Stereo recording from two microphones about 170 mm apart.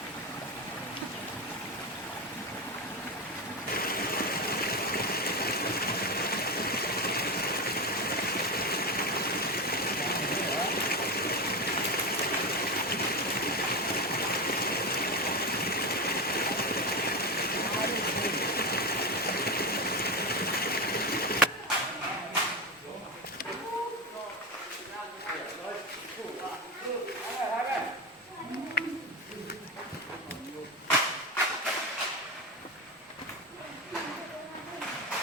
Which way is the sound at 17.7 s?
65° left (ahead or behind).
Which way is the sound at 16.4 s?
65° left (ahead or behind).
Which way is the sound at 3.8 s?
60° left (ahead or behind).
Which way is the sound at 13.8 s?
65° left (ahead or behind).